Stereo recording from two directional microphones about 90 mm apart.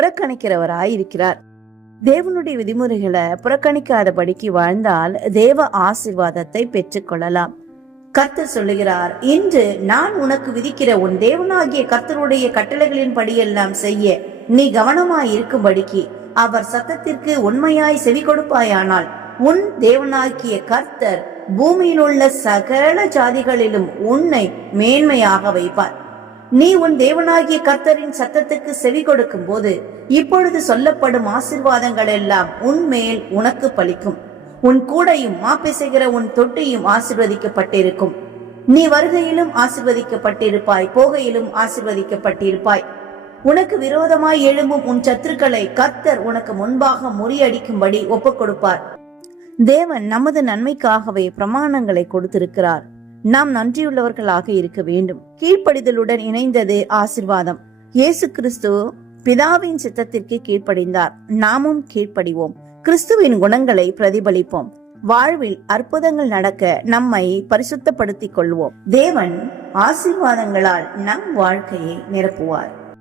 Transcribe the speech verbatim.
புறக்கணிக்கிறவராயிருக்கிறார். தேவனுடைய விதிமுறைகளை புறக்கணிக்காதபடிக்கு வாழ்ந்தால் தேவ ஆசீர்வாதத்தை பெற்றுக் கொள்ளலாம். கர்த்தர் சொல்லுகிறார், இன்று நான் உனக்கு விதிக்கிற உன் தேவனாகிய கர்த்தருடைய கட்டளைகளின் படியெல்லாம் செய்ய நீ கவனமாய் இருக்கும்படிக்கு அவர் சத்தத்திற்கு உண்மையாய் செவி கொடுப்பாயானால் உன் தேவனாகிய கர்த்தர் பூமியில் உள்ள சகல ஜாதிகளிலும் உன்னை மேன்மையாக வைப்பார். நீ உன் தேவனாகிய கர்த்தரின் சத்தத்துக்கு செவி கொடுக்கும் போது இப்பொழுது சொல்லப்படும் ஆசீர்வாதங்கள் எல்லாம் உன்மேல் உனக்கு பலிக்கும். உன் கூடையும் மாப்பிசைகிற உன் தொட்டியும் ஆசீர்வதிக்கப்பட்டிருக்கும். நீ வருகையிலும் ஆசீர்வதிக்கப்பட்டிருப்பாய், போகையிலும் ஆசீர்வதிக்கப்பட்டிருப்பாய். உனக்கு விரோதமாய் எழும்பும் உன் சத்துருக்களை கர்த்தர் உனக்கு முன்பாக முறியடிக்கும்படி ஒப்புக் கொடுப்பார். தேவன் நமது நன்மைக்காகவே பிரமாணங்களை கொடுத்திருக்கிறார். நாம் நன்றியுள்ளவர்களாக இருக்க வேண்டும். கீழ்ப்படிதலுடன் இணைந்தது ஆசீர்வாதம். இயேசு கிறிஸ்து பிதாவின் சித்தத்திற்கு கீழ்ப்படிந்தார். நாமும் கீழ்ப்படிவோம். கிறிஸ்துவின் குணங்களை பிரதிபலிப்போம். வாழ்வில் அற்புதங்கள் நடக்க நம்மை பரிசுத்தப்படுத்திக் கொள்வோம். தேவன் ஆசீர்வாதங்களால் நம் வாழ்க்கையை நிரப்புவார்.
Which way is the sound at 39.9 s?
40° right (ahead or behind).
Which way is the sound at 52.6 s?
40° right (ahead or behind).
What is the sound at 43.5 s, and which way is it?
A woman's voice, 40° right (ahead or behind).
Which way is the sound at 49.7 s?
35° right (ahead or behind).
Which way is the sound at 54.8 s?
50° right (ahead or behind).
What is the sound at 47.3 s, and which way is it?
A woman's voice, 40° right (ahead or behind).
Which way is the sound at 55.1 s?
40° right (ahead or behind).